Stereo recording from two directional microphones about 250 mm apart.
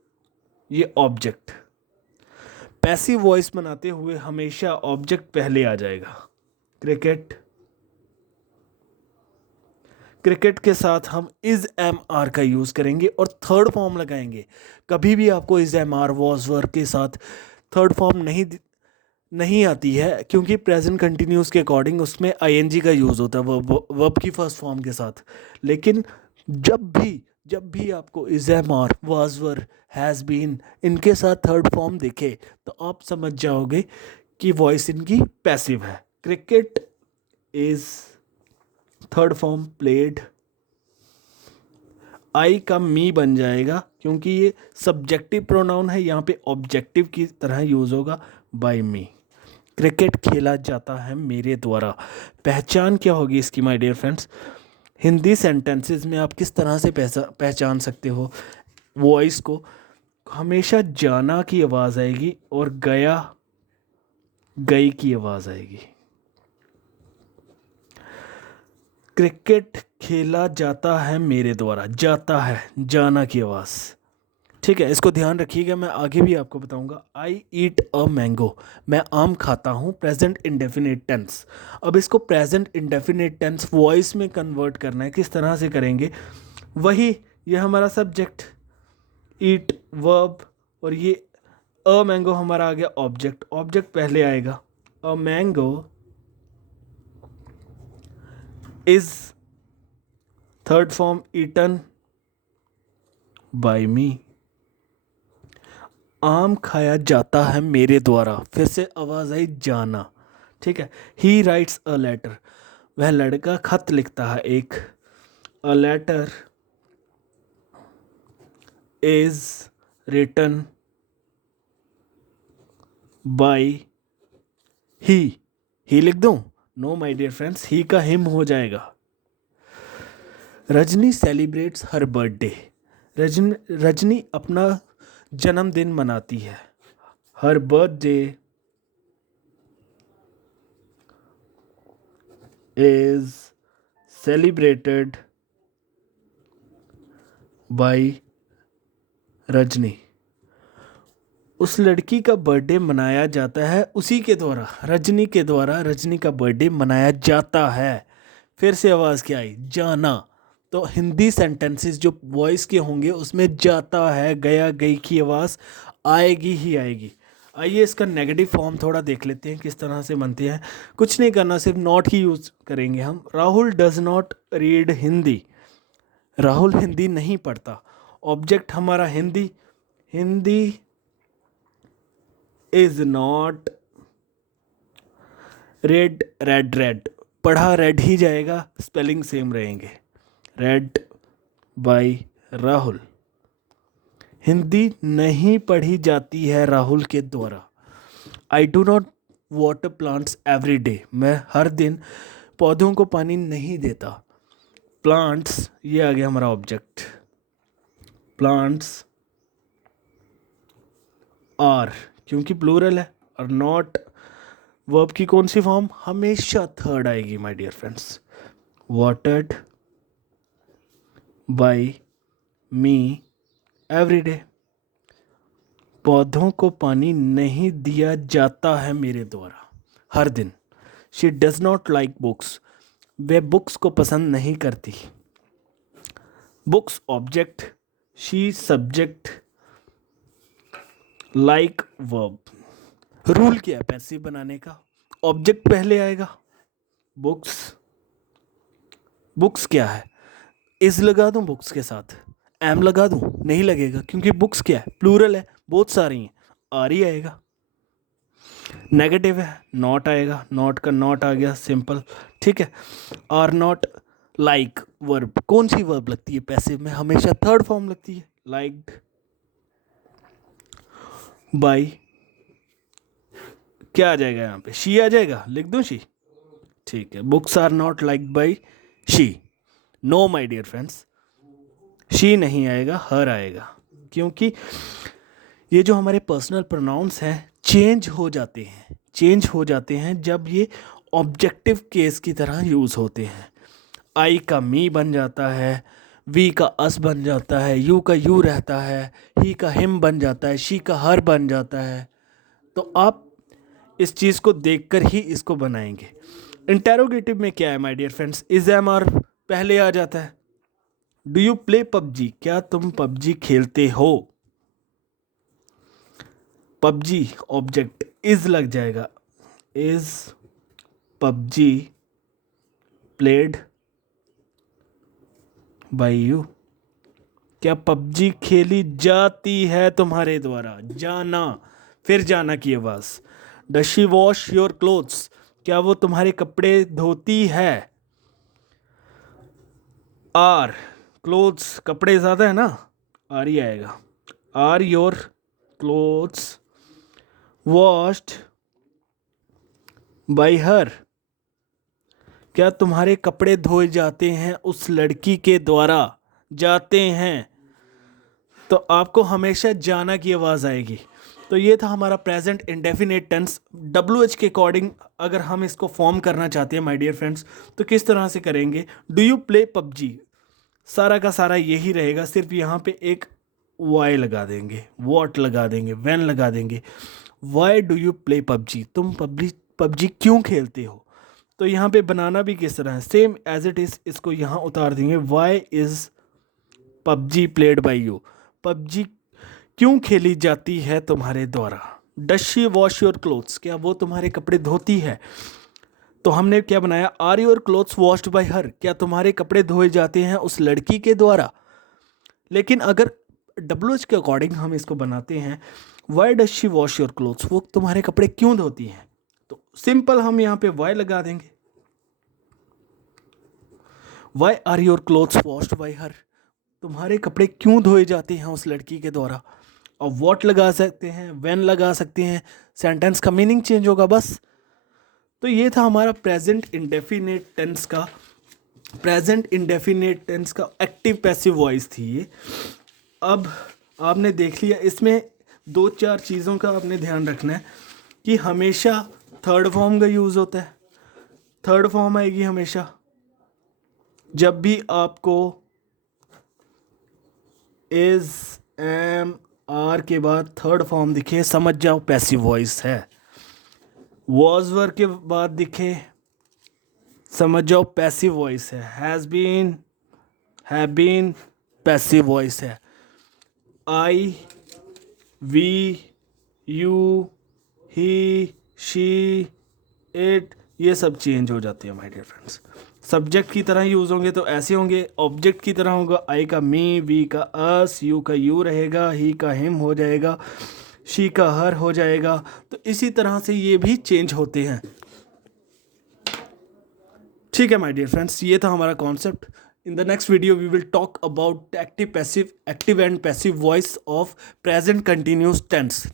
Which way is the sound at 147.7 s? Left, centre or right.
Right.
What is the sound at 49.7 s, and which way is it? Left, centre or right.
Speech, right.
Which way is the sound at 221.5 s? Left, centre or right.
Right.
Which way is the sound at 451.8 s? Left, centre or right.
Right.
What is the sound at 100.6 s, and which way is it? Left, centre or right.
Speech, right.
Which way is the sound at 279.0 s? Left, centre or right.
Right.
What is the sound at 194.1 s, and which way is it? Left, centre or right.
Speech, right.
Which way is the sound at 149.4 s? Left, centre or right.
Right.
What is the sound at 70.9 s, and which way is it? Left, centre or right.
Speech, right.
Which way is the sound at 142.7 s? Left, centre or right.
Right.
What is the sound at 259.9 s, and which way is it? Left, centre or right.
Speech, right.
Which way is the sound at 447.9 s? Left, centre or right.
Right.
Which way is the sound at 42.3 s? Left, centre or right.
Right.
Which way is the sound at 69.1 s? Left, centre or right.
Right.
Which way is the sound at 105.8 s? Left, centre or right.
Right.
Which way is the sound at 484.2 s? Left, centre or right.
Right.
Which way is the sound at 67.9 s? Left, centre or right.
Right.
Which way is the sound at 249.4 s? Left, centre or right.
Right.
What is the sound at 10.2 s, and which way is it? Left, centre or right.
Speech, right.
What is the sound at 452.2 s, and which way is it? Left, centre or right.
Speech, right.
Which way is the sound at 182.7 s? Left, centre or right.
Right.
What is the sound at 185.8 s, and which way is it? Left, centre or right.
Speech, right.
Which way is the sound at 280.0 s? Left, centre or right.
Right.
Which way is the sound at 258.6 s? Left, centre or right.
Right.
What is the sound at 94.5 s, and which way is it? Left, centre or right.
Speech, right.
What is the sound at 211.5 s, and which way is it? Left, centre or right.
Speech, right.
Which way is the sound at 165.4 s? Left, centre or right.
Right.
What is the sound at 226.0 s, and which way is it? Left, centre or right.
Speech, right.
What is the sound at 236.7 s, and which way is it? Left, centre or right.
Speech, right.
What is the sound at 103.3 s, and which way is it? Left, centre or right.
Speech, right.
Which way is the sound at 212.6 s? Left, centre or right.
Right.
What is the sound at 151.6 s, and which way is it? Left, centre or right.
Speech, right.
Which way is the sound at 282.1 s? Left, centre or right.
Right.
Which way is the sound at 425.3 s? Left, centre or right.
Right.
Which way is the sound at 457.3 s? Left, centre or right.
Right.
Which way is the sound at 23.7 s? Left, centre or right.
Right.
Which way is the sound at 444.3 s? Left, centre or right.
Right.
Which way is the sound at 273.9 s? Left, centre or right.
Right.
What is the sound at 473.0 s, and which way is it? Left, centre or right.
A man's voice, right.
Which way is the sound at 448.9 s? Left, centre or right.
Right.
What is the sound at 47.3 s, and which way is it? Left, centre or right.
Speech, right.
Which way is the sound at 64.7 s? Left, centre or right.
Right.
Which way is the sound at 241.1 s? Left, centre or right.
Right.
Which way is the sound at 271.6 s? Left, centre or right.
Right.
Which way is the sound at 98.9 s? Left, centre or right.
Right.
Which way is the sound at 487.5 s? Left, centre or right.
Right.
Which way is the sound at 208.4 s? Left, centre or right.
Right.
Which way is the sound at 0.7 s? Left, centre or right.
Right.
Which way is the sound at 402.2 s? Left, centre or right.
Right.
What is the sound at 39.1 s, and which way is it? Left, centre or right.
Speech, right.